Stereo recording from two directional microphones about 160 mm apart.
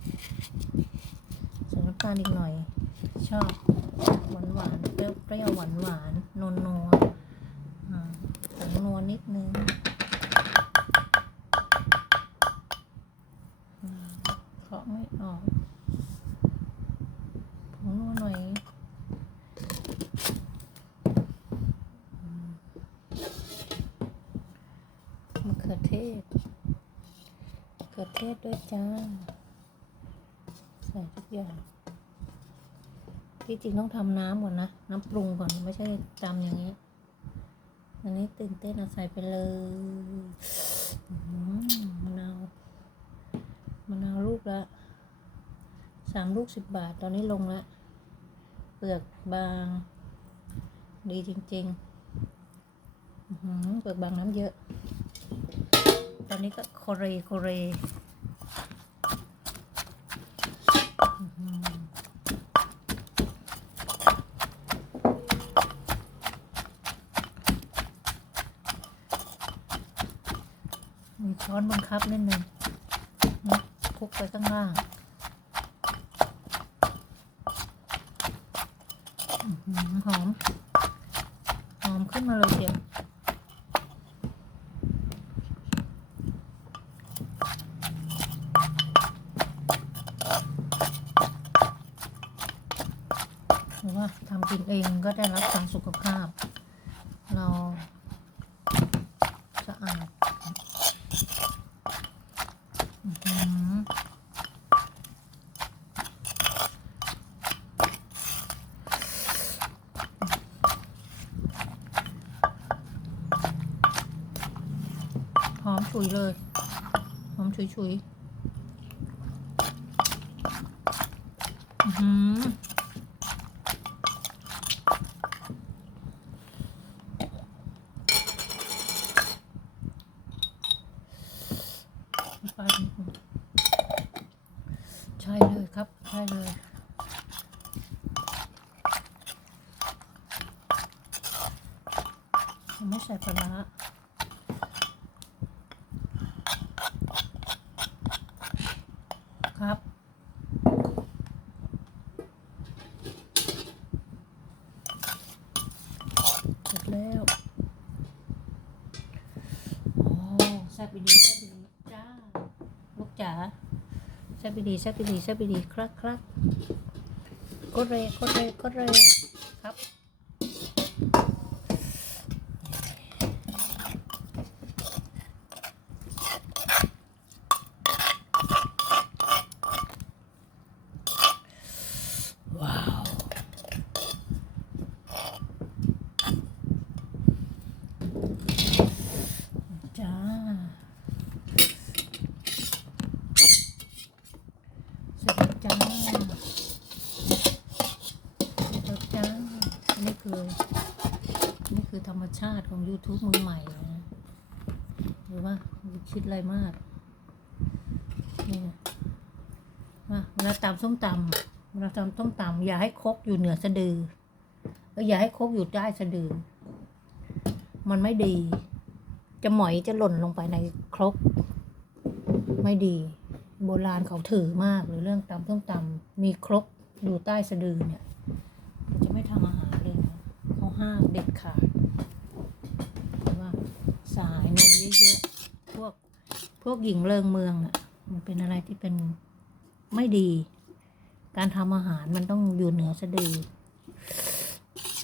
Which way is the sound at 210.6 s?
20° left (ahead or behind).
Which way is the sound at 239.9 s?
5° right (ahead or behind).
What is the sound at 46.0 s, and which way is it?
Speech, 25° left (ahead or behind).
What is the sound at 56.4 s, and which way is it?
Speech, 10° left (ahead or behind).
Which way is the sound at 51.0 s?
30° left (ahead or behind).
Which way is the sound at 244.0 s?
10° right (ahead or behind).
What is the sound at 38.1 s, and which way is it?
Speech, 25° left (ahead or behind).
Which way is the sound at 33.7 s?
20° left (ahead or behind).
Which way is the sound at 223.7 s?
30° right (ahead or behind).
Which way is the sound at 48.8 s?
25° left (ahead or behind).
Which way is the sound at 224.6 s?
15° right (ahead or behind).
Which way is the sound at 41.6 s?
25° left (ahead or behind).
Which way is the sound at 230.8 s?
20° left (ahead or behind).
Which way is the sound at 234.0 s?
25° left (ahead or behind).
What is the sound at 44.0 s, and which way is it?
Speech, 25° left (ahead or behind).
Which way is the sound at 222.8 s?
15° right (ahead or behind).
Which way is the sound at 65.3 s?
10° right (ahead or behind).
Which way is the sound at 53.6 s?
25° left (ahead or behind).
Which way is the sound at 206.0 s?
20° left (ahead or behind).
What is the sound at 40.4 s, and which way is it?
Snort, 25° left (ahead or behind).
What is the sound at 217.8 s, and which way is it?
Speech, 20° left (ahead or behind).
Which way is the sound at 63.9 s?
15° right (ahead or behind).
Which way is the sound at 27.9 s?
20° left (ahead or behind).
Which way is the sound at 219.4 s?
Centre (ahead or behind).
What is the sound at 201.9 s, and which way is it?
Speech, 20° left (ahead or behind).